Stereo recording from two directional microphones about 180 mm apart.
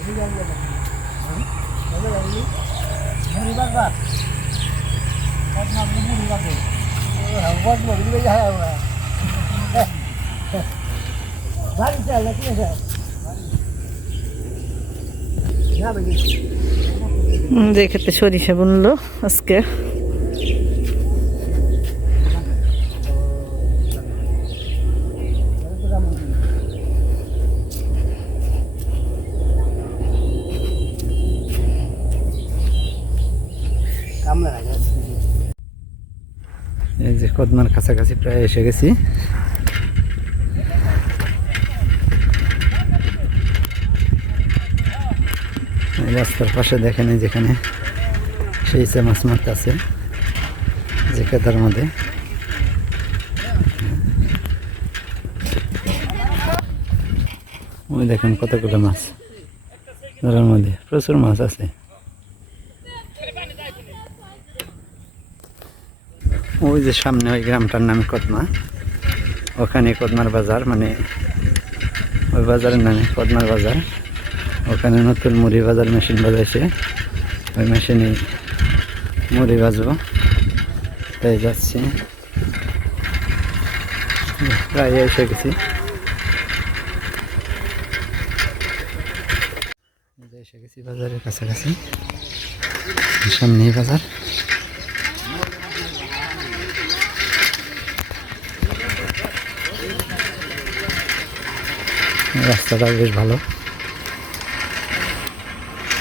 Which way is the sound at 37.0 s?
10° right (ahead or behind).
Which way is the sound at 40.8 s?
5° right (ahead or behind).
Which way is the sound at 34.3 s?
30° right (ahead or behind).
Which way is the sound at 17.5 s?
5° right (ahead or behind).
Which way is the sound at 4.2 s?
50° right (ahead or behind).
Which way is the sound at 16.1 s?
40° left (ahead or behind).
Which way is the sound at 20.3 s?
35° right (ahead or behind).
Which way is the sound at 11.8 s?
5° right (ahead or behind).